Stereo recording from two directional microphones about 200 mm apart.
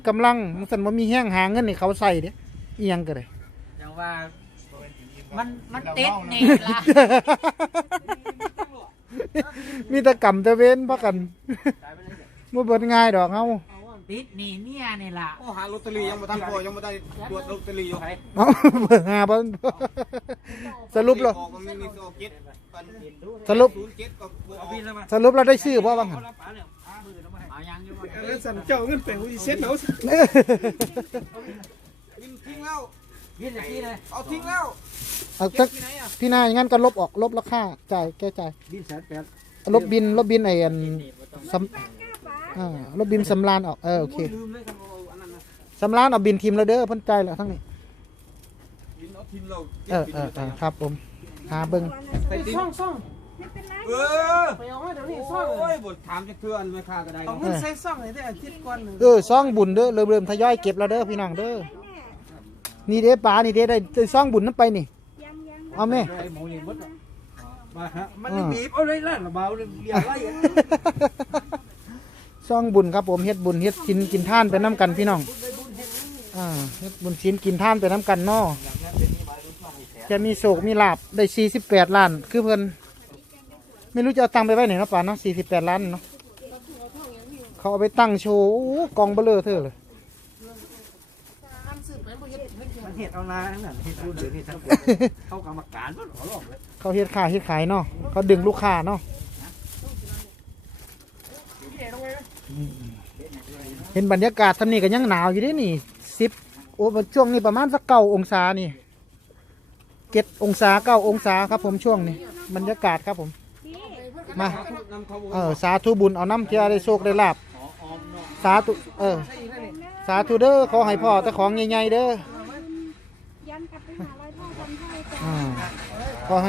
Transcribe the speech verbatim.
กำลังมันสั่นว่ามีแห้งหาเงินให้เขาใส่เด้อีหยังก็ได้อย่างว่ามันมันติดนี่ล่ะมีแต่กำตะเว้นพักกันบ่เบิดง่ายดอกเฮาติดนี่เนี่ยนี่ล่ะโอ้หาลอตเตอรี่ยังบ่ทันพอยังบ่ได้ตรวจลอตเตอรี่อยู่ไผเอ้าเบิ่งหาบ่สรุปแล้วสรุปสรุปเราได้ชื่อบ่บ้างเอายังอยู่บ่แล้วสั่นเจ้าเงินไปฮู้สิเซ็ตเอาทิ้งแล้วทิ้งเลยเอาทิ้งแล้วเอาจักพี่นายงั้นก็ลบออกลบราคาจ่ายแก้จ่ายบินแสนแปดลบบินลบบินไอ้อันสำอ่าลบบินสำรานออกเออโอเคสำรานเอาบินทีมแล้วเด้อเพิ่นใจแล้วทั้งนี้เออเออครับผมหาเบิ่งไปซ่องซ่องเออไปเอาเดี๋ยวนี้ซ่องโอ้ยบ่ถามจะเทื่อนไม่ค่าก็ได้เอาเงินใส่ซ่องให้ได้อาทิตย์ก่อนเออซ่องบุญเด้อเริ่มๆทยอยเก็บแล้วเด้อพี่น้องเด้อนี่เด้ปลานี่เด้ได้ซ่องบุญนั้นไปนี่เอาแม่มาฮะมันบีบเอาเลยล่ะเบาเรียกไล่ซ่องบุญครับผมเฮ็ดบุญเฮ็ดชิ้นกินท่านไปน้ำกันพี่น้องอ่าเฮ็ดบุญชิ้นกินท่านไปน้ำกันเนาะจะมีโศกมีลาบได้สี่สิบแปดล้านคือเพิ่นไม่รู้จะเอาตังค์ไปไว้ไหนเนาะป่าเนาะสี่สิบแปดล้านเนาะเขาเอาไปตั้งโชว์กองเบลอเธอเลยมันเฮ็ดเอานาทั้งนั้นเฮ็ดรุ่นเดี๋ยวนี้ทั้งเข้ากรรมการก็หล่อหลอกเลยเขาเฮ็ดขายเฮ็ดขายเนาะเขาดึงลูกค้าเนาะเห็นบรรยากาศทำนี่ก็ยังหนาวอยู่ด้วยนี่สิบโอ้ช่วงนี้ประมาณสักเก้าองศานี่เจ็ดองศาเก้าองศาครับผมช่วงนี้บรรยากาศครับผมมาเออสาธุบุญเอาน้ำเทียได้โชคได้ลาบสาธุเออสาธุเด้อขอให้พ่อแต่ของใหญ่ๆเด้อขอให้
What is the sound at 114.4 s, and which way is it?
Speech, 5° left (ahead or behind).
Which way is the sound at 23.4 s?
5° left (ahead or behind).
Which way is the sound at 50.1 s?
Centre (ahead or behind).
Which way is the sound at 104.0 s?
5° left (ahead or behind).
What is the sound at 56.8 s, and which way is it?
Speech, 30° left (ahead or behind).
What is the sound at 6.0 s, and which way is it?
Speech, centre (ahead or behind).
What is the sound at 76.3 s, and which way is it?
Speech, 5° left (ahead or behind).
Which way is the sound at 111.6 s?
30° left (ahead or behind).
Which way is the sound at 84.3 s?
Centre (ahead or behind).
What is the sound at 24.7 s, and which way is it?
Speech, 10° right (ahead or behind).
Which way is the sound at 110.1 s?
10° left (ahead or behind).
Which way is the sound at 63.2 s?
10° left (ahead or behind).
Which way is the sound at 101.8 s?
10° left (ahead or behind).